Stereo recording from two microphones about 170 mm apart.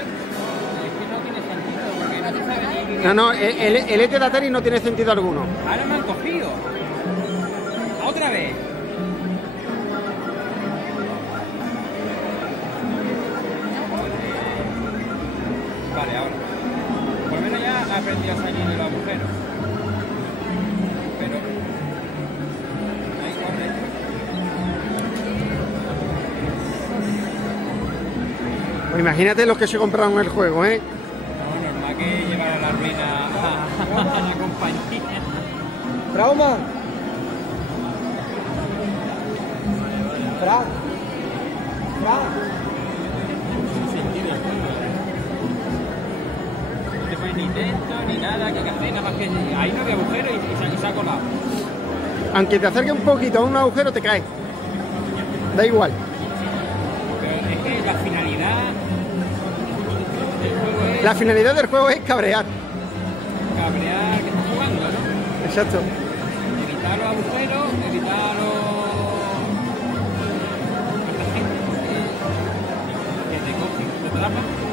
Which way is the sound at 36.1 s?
30° left (ahead or behind).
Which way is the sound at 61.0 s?
5° left (ahead or behind).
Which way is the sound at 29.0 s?
5° left (ahead or behind).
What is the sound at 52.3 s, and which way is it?
Speech, 5° left (ahead or behind).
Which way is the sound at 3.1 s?
Centre (ahead or behind).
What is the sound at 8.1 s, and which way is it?
Speech, 45° right (ahead or behind).